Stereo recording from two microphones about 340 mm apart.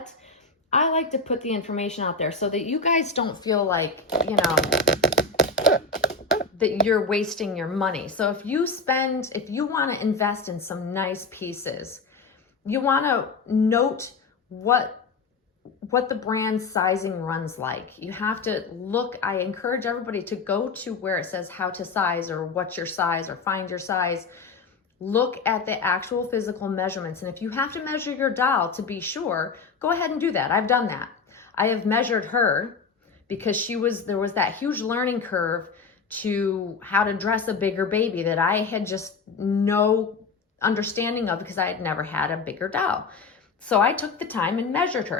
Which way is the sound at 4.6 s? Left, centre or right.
Left.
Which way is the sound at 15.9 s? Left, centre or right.
Centre.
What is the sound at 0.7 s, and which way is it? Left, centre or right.
A woman's voice, centre.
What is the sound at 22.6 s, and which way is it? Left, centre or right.
A woman's voice, centre.